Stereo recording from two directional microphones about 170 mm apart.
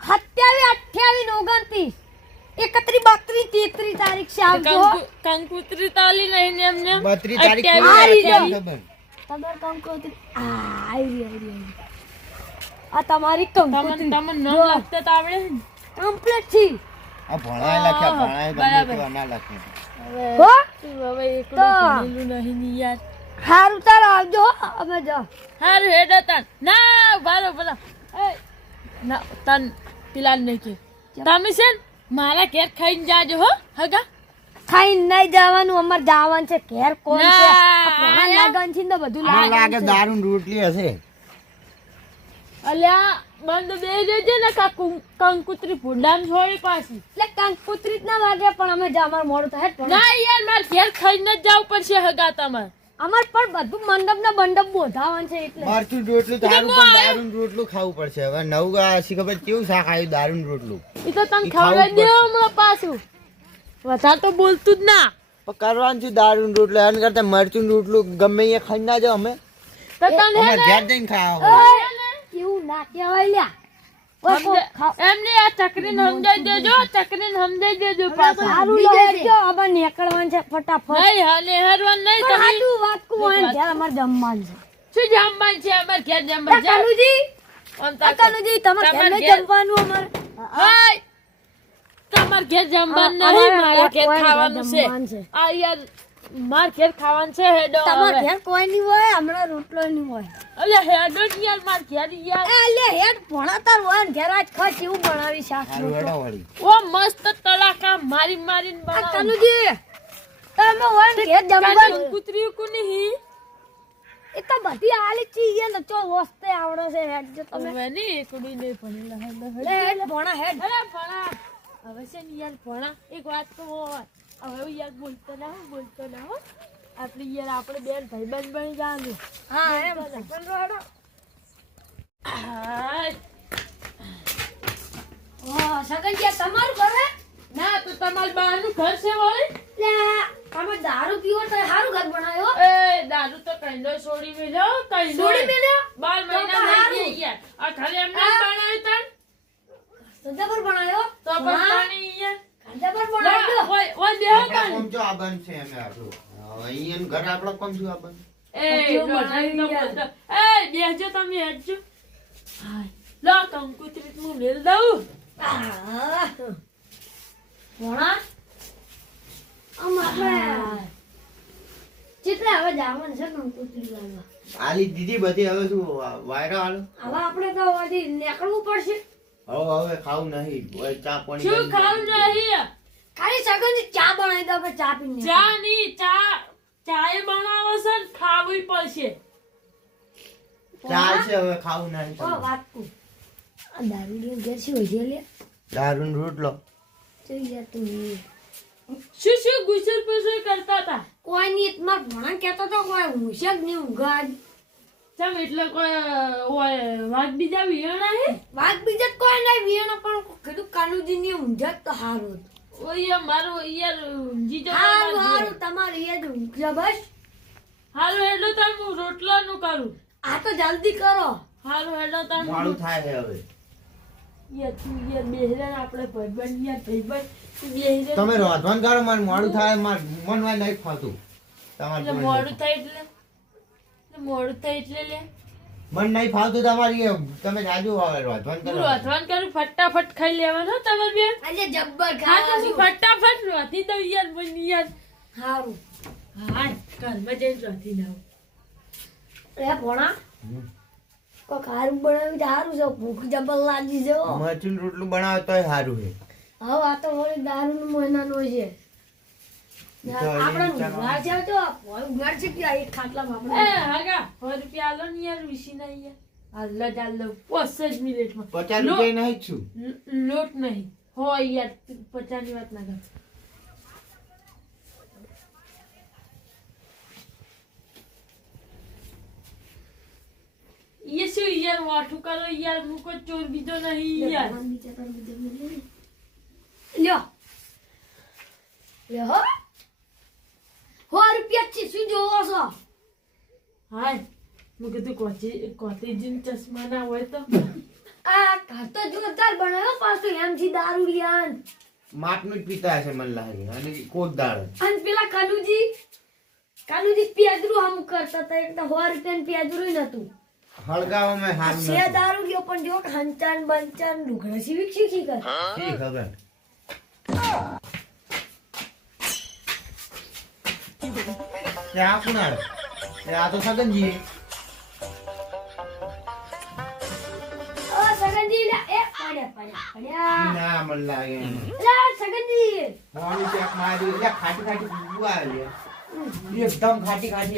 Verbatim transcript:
સત્યાવીસ અઠ્યાવીસ ઓગણત્રીસ એકત્રીસ બત્રીસ તેત્રીસ તારીખ છે આવજો કંકુત્રી તાલી નહીં ને એમને બત્રીસ તારીખ ખબર ખબર કંકુત્રી આ આઈ આઈ આ તમારી કંકુત્રી તમને નામ લખતા તો આવડે કમ્પ્લીટ છે આ ભણાય લખ્યા ભણાય બરાબર ના લખ્યા હો હવે એકડો નીલું નહીં ની યાર હારું તાર આવજો અમે જો હારું હેડ તન ના બારો બોલા એ ના તન પિલાન નહીં કે તમે છે મારા ઘેર ખાઈને જાજો હો હગા ખાઈને નહીં જવાનું અમાર જવાનું છે ઘેર કોણ છે આ લાગન છે ને બધું લાગે લાગે દારૂ રોટલી હશે અલ્યા બંધ બે જજે ને કાકુ કંકુત્રી ભૂંડામ છોડી પાછી એટલે કંકુત્રી જ ના લાગે પણ અમે જા અમાર મોડું થાય પણ ના યાર માર ઘેર ખાઈને જ જાવ પડશે હગા તમાર અમાર પણ બધું મંડપ ના મંડપ બોધાવાનું છે એટલે મારતું રોટલું દારૂ પણ દારૂ રોટલું ખાવું પડશે હવે નવગા સી ખબર કેવું શાક આવ્યું દારૂ રોટલું ઈ તો તને ખવડાવી દે હમણાં પાછું વધારે તો બોલતું જ ના પણ કરવાનું છે દારૂ રોટલું એન કરતા મરચું રોટલું ગમે એ ખાઈ ના જાવ અમે તો તને હે ઘેર જઈને ખાવ કેવું ના કહેવાય લ્યા એમને આ ચકરીને સમજાઈ દેજો ચકરીને સમજાઈ દેજો પાછું સારું લેજો હવે નીકળવાનું છે ફટાફટ નહીં હને હરવાનું નહીં તમે સાચું વાત કો હોય ઘેર અમાર જમવાનું છે શું જમવાનું છે અમાર ઘેર જમવાનું છે કાનુજી ઓમ તા કાનુજી તમાર ઘેર જમવાનું અમાર હાય તમાર ઘેર જમવાનું નહીં મારા ઘેર ખાવાનું છે આ યાર માર ઘેર ખાવાનું છે હેડો તમાર ઘેર કોઈ નહીં હોય હમણાં રોટલો નહીં હોય અલે હેડો યાર માર ઘેર યાર અલે હેડ ભણાતાર હોય ને ઘેર આજ ખા કેવું બનાવી શાક રોટલો ઓ મસ્ત તળાકા મારી મારીને બનાવ કાનુજી તમે હોય ને ઘેર જમવાનું કુતરી કોની હી એ તો બધી આલી ચીએ ને ચો વસ્તે આવડે છે હેડ જો તમે હવે ની એકડી ને ભણેલા હેડ હેડ ભણા હેડ અરે ભણા હવે છે ને યાર ભણા એક વાત તો હવે યાર બોલતો ના હો બોલતો ના હો આપણે યાર આપણે બેન ભાઈબંધ બની જવાનું હા એમ પણ રોડો ઓ સગન કે તમારું ઘર હે ના તો તમાર બાનું ઘર છે વળી લે તમે દારૂ પીવો તો સારું ઘર બનાવ્યો એ દારૂ તો કઈનો છોડી મેલ્યો કઈનો છોડી મેલ્યો બાર મહિના થઈ ગયા આ ઘરે એમને બનાવ્યો તન સજબર બનાવ્યો તો પાણી યાર જબર બનાવ્યો ઓય ઓય દેહો તન કોમ જો આ બન છે અમે આપણું અહીંયા ઘર આપણો કોમ જો આ બન એ બનાવી ન બોલતો એ બેહજો તમે હેડજો હાય લો કંકુત્રી હું મેલ દઉં આ ભણા ચિત્રા હવે જાવન છે ને કૂતરી વાળવા આલી દીદી બધી હવે શું વાયરા હાલો હવે આપણે તો વધી નીકળવું પડશે હવે હવે ખાવું નહીં ઓય ચા પાણી શું ખાવું નહીં ખાલી સગન ચા બનાવી દો ચા પીને ચા ની ચા ચાય બનાવો છે ખાવી પડશે ચા છે હવે ખાવું નહીં ઓ વાત કો આ દારૂ લે ઘર છે હોય લે દારૂ રોટલો ચઈ જા તું શું શું ગુસર પુસર કરતા હતા કોઈ ની ઇતમાં ઘણા કહેતો તો કોઈ હુશક ની ઉગાડ ચમ એટલે કોઈ ઓય વાત બીજા વિયણા હે વાત બીજા કોઈ નહીં વિયણા પણ કીધું કાનુજી ની ઊંઝક તો હારું ઓય મારો યાર જીજો હારું હારું તમારે યાદ ઊંઝા બસ હારું એટલે તો હું રોટલા નું કરું આ તો જલ્દી કરો હારું એટલે તો મોડું થાય છે હવે યાર તું યાર બેહરા આપણે ભાઈબંધ યાર ભાઈબંધ તમે રોધવાન કરો માર મોડું થાય માર મનવાય નહીં ખાતું તમાર મોડું થાય એટલે મોડું થાય એટલે લે મન નહીં ફાવતું તમારી તમે જાજુ આવે રોધવાન કરો રોધવાન કરું ફટાફટ ખાઈ લેવાનો તમાર બેન આજે જબ્બર ખા તો ફટાફટ રોધી દઉં યાર મને યાર હારું હા કાલમાં જઈને રોધી દઉં રે ભોણા કો ખારું બનાવી તો હારું છે ભૂખ જબ્બર લાગી છે ઓ મરચું રોટલું બનાવ તોય હારું છે હવે આ તો વળી દારૂ નું મહિનાનો છે આપણે ઘર જાવ તો ઘર છે કે એક ખાટલામાં આપણે એ હાગા સો રૂપિયા આલો ને યાર વિસી ના યાર આલ્લા ચાલો પાંચ મિનિટમાં પચાસ રૂપિયા નહીં છું લોટ નહીં હો યાર પચાસ ની વાત ના કર ये શું યાર વાઠું કરો યાર મુકો ચોર બીજો નહીં યાર લ્યો લ્યો સો રૂપિયા છે શું જોવો છો હાય હું કીધું કોચી કોટેજીન ચશ્મા ના હોય તો આ ઘર તો જોરદાર બનાવ્યો પાછું એમજી દારૂડિયાન માટનું જ પીતા છે મને લાગે અને કોક દાળ અને પેલા કાનુજી કાનુજી પેદરું હમ કરતા હતા એક તો સો રૂપિયા પેદરું નતું હળગાવો મે હાલ સે દારૂ લ્યો પણ જો હંચાન બંચાન લુગડા સીવી શીખી કર ઠીક ખબર क्या पुनार या तो सगनजी ओ सगनजी ला ए પડ્યા પડ્યા પડ્યા ના મન લાગે લા સગનજી મોની ચેક મારી લા ખાટી ખાટી બુઆ લે એકદમ ખાટી ખાટી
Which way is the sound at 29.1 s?
30° left (ahead or behind).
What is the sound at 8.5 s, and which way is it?
A woman's voice, 55° left (ahead or behind).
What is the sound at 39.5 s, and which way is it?
Speech, 55° left (ahead or behind).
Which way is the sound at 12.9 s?
15° left (ahead or behind).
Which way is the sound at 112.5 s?
20° left (ahead or behind).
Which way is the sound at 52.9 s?
15° left (ahead or behind).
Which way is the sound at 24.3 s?
25° left (ahead or behind).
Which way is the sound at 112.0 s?
25° left (ahead or behind).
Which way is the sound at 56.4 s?
30° left (ahead or behind).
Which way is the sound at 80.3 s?
20° left (ahead or behind).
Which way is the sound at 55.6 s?
50° left (ahead or behind).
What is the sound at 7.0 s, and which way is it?
A woman's voice, 60° left (ahead or behind).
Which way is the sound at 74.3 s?
5° left (ahead or behind).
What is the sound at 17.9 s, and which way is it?
Speech, 30° left (ahead or behind).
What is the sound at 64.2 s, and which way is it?
Speech, 40° right (ahead or behind).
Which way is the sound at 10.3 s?
10° left (ahead or behind).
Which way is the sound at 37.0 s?
35° left (ahead or behind).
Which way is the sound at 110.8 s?
20° right (ahead or behind).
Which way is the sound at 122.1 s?
45° left (ahead or behind).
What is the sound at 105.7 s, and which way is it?
Speech, 50° left (ahead or behind).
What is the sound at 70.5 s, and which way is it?
A woman's voice, 55° left (ahead or behind).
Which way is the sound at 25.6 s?
40° left (ahead or behind).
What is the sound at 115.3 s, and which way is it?
Speech, 30° left (ahead or behind).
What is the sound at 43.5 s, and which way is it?
A woman's voice, 25° left (ahead or behind).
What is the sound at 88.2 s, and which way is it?
Speech, 25° left (ahead or behind).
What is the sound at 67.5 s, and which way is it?
Speech, 35° left (ahead or behind).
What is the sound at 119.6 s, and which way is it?
Speech, 40° left (ahead or behind).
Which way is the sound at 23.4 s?
5° left (ahead or behind).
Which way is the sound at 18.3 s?
45° left (ahead or behind).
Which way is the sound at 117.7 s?
40° left (ahead or behind).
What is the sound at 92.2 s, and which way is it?
A woman's voice, 35° left (ahead or behind).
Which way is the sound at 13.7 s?
45° left (ahead or behind).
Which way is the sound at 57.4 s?
50° left (ahead or behind).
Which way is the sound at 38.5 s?
20° left (ahead or behind).